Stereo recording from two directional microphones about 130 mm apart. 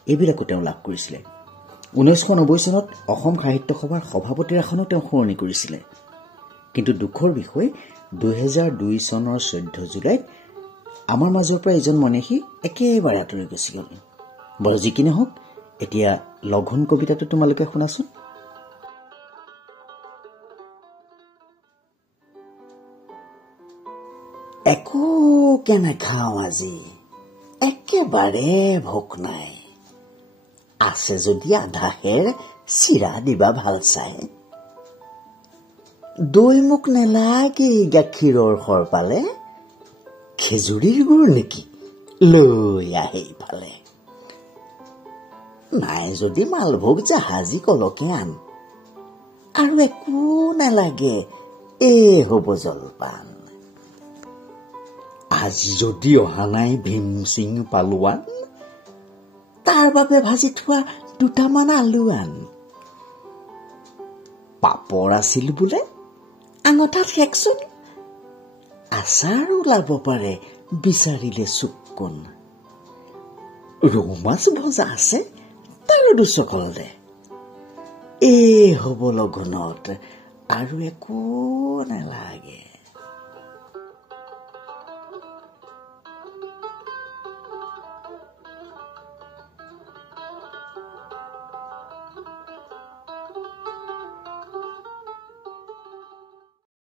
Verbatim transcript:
এইবিলাকো তেওঁ লাভ কৰিছিলে। ঊনৈছশ নব্বৈ চনত অসম সাহিত্য সভাৰ সভাপতিৰ আসনো তেওঁ সলনি কৰিছিলে। কিন্তু দুখৰ বিষয় দুহেজাৰ দুই চনৰ চৈধ্য জুলাইত আমাৰ মাজৰ পৰা এজন মনীষী একেবাৰে আঁতৰি গুচি গ'ল। বাৰু যি কি নহওক, এতিয়া লঘোণ কবিতাটো তোমালোকে শুনাচোন। একো কেনে খাওঁ আজি, একেবাৰে ভোক নাই, আছে যদি আধা খেৰ চিৰা দিবা ভাল চাই। দৈ মোক নেলাগে গাখীৰৰ সৰ পালে, খেজুৰীৰ গুৰ নেকি লৈ আহে ইফালে। নাই যদি মালভোগ জাহাজী কলকে আন, আৰু একো নালাগে এ হব জলপান। আজি যদি অহা নাই ভীম সিং পালোৱান, তাৰ বাবে ভাজি থোৱা দুটামান আলু আন। পাপৰ আছিল বোলে আঙঠাত শেকচোন, আচাৰ ওলাব পাৰে বিচাৰিলে চুকোন। ৰৌ মাছ ভজা আছে তাৰো দুচকল দে, এ হব লঘোণত আৰু একো নালাগে।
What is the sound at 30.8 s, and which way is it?
Speech, 40° left (ahead or behind).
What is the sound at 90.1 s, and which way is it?
Music, 35° right (ahead or behind).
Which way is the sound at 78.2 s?
55° left (ahead or behind).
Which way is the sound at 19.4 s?
30° right (ahead or behind).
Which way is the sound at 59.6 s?
45° left (ahead or behind).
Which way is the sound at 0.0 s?
60° left (ahead or behind).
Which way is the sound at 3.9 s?
75° left (ahead or behind).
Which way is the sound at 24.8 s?
40° left (ahead or behind).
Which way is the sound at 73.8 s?
50° left (ahead or behind).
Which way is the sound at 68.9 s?
50° left (ahead or behind).